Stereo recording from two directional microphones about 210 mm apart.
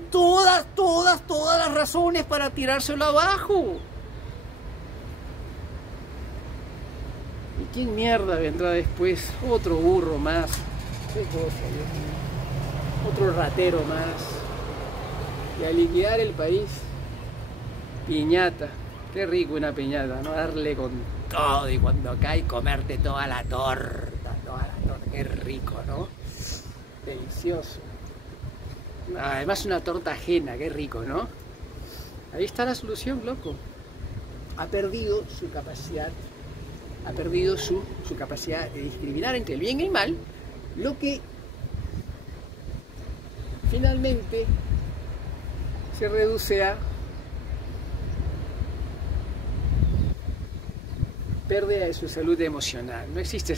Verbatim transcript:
todas, todas, todas las razones para tirárselo abajo. ¿Y quién mierda vendrá después? Otro burro más. Qué cosa, Dios mío. Otro ratero más. Y a liquidar el país. Piñata. Qué rico una piñata, ¿no? Darle con todo y cuando cae comerte toda la torta. Toda la torta. Qué rico, ¿no? Delicioso. Además una torta ajena, qué rico, ¿no? Ahí está la solución, loco. Ha perdido su capacidad, ha perdido su, su capacidad de discriminar entre el bien y el mal, lo que finalmente se reduce a pérdida de su salud emocional. No existe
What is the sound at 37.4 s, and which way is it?
Speech, 5° left (ahead or behind).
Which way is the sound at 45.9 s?
10° left (ahead or behind).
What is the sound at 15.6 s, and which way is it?
Speech, 15° left (ahead or behind).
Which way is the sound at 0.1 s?
10° left (ahead or behind).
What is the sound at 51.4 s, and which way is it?
Speech, 15° left (ahead or behind).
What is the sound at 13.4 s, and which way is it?
Speech, 10° left (ahead or behind).